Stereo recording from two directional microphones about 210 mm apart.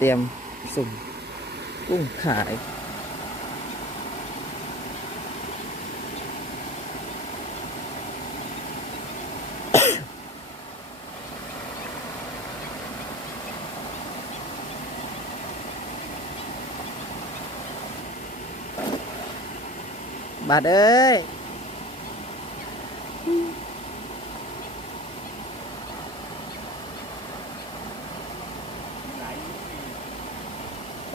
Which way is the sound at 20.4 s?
20° left (ahead or behind).